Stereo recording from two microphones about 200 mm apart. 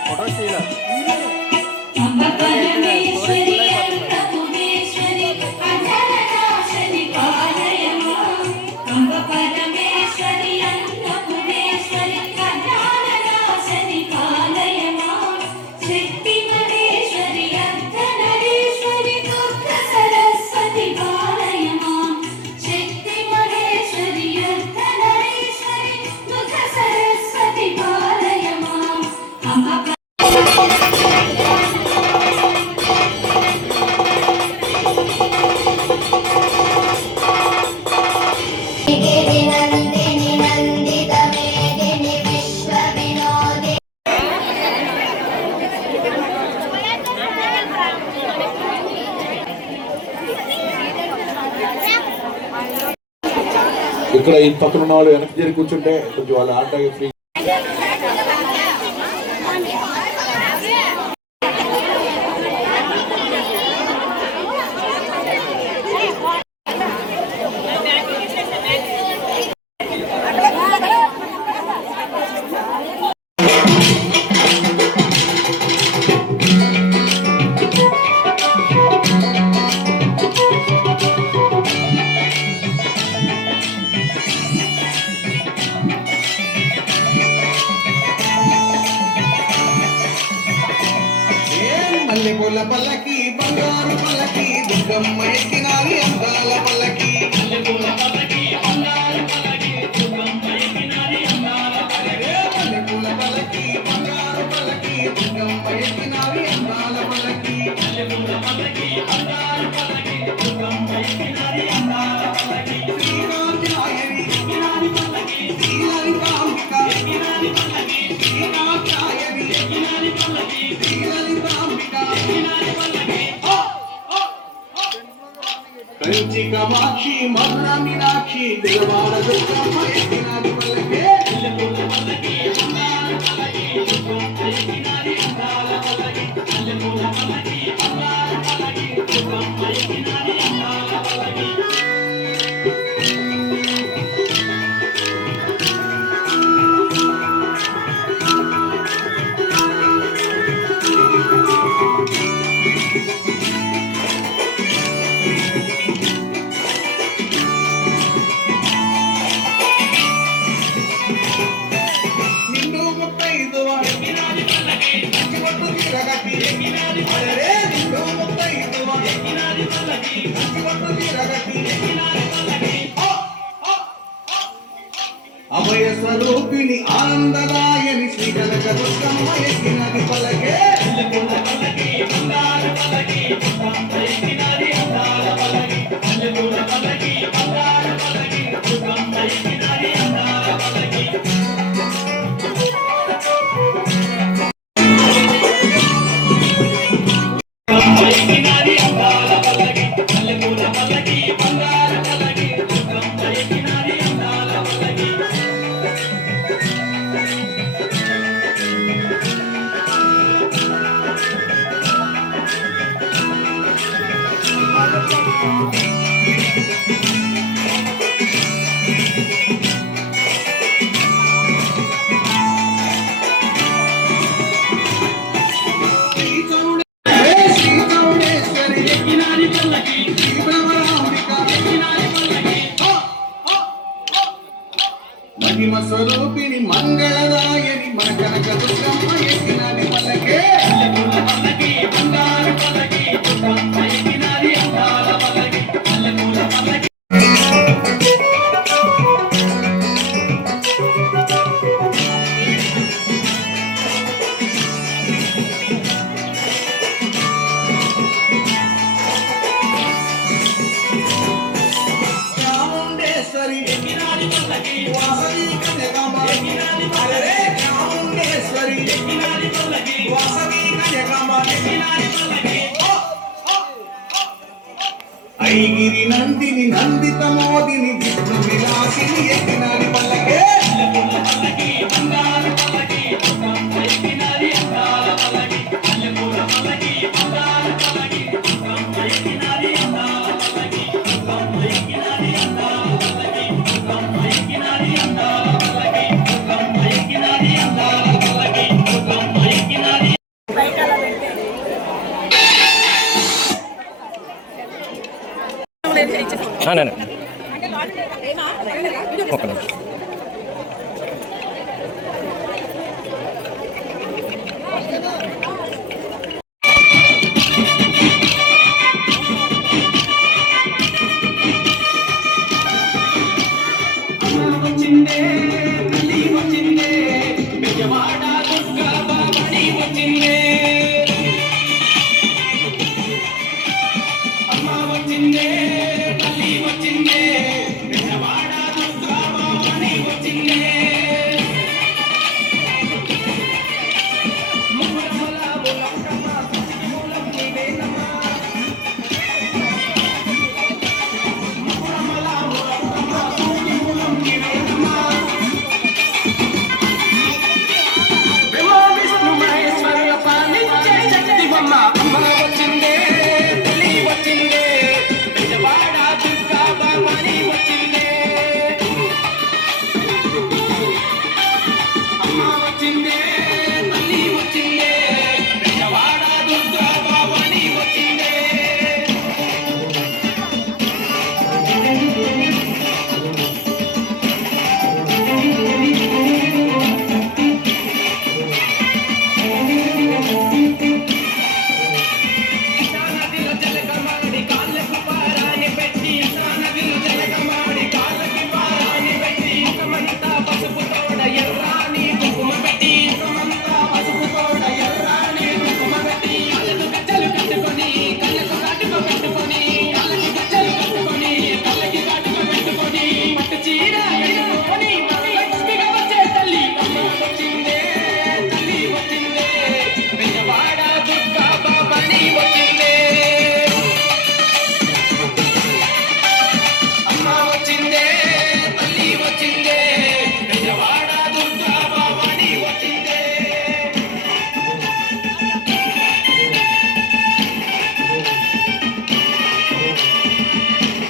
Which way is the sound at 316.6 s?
55° right (ahead or behind).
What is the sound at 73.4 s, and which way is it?
Music, 65° right (ahead or behind).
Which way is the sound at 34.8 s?
30° left (ahead or behind).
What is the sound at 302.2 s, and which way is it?
Music, 25° left (ahead or behind).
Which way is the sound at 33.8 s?
40° left (ahead or behind).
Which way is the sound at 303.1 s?
50° left (ahead or behind).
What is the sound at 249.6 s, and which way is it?
Music, 60° right (ahead or behind).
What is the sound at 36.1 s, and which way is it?
Music, 35° left (ahead or behind).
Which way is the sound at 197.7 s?
40° right (ahead or behind).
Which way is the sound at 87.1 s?
60° right (ahead or behind).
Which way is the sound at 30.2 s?
40° left (ahead or behind).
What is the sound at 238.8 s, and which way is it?
Music, 65° right (ahead or behind).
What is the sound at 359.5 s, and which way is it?
Music, 65° right (ahead or behind).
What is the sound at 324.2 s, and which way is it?
Music, 60° right (ahead or behind).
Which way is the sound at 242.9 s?
55° right (ahead or behind).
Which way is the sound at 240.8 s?
65° right (ahead or behind).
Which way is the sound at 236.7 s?
60° right (ahead or behind).